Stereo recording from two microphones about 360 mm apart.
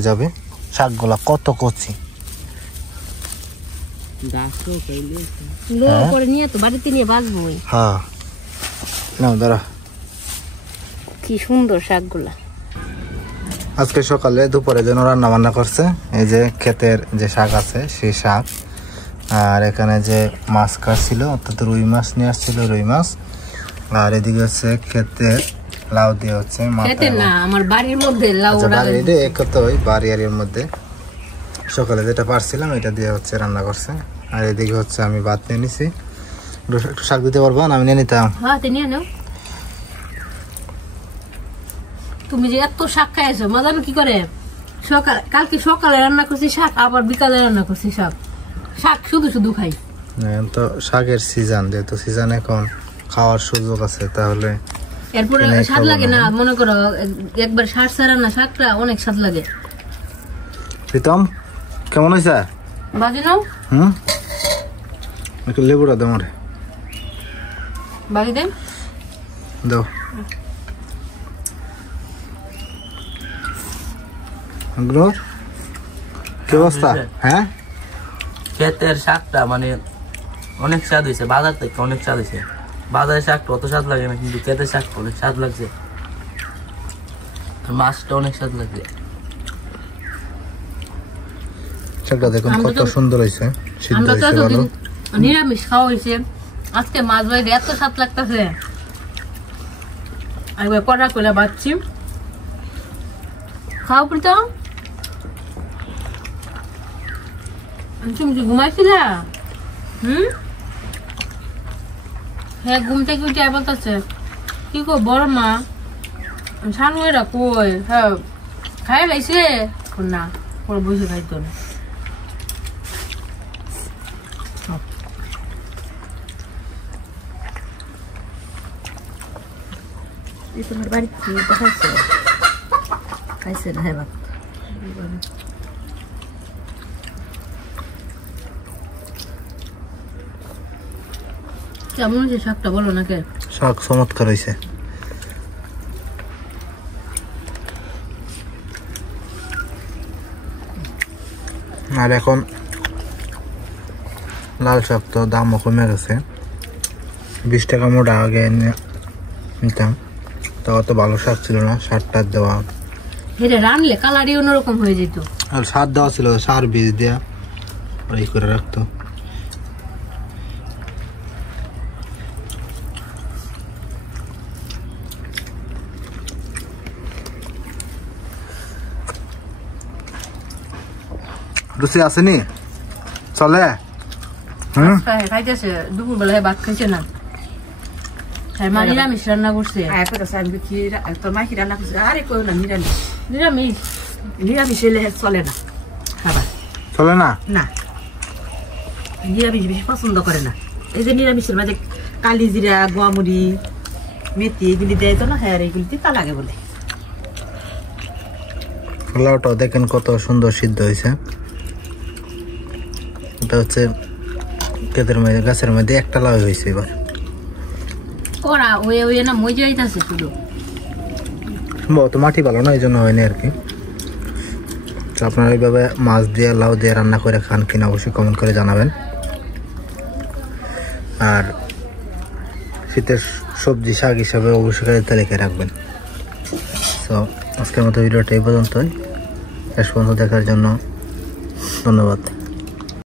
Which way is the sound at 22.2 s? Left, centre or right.
Centre.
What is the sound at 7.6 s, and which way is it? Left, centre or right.
Speech, centre.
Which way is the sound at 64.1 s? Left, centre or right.
Left.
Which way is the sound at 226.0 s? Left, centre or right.
Centre.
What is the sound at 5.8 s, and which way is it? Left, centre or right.
Speech, left.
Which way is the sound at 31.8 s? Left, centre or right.
Centre.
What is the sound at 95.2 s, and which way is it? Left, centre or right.
A woman's voice, centre.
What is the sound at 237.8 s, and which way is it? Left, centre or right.
A man's voice, centre.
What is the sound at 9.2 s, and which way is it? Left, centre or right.
Speech, centre.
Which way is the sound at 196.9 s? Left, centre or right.
Centre.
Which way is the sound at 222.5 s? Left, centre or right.
Left.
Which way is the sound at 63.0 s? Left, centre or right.
Centre.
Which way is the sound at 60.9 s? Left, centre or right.
Centre.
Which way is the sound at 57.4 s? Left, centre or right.
Centre.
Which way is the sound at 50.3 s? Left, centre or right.
Centre.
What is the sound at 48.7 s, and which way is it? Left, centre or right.
A woman's voice, centre.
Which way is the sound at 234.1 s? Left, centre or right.
Left.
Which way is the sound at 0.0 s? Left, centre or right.
Centre.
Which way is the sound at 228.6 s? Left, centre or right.
Centre.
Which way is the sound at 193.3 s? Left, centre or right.
Centre.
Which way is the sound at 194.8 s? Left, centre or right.
Centre.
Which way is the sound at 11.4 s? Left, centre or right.
Left.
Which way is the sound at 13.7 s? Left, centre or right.
Centre.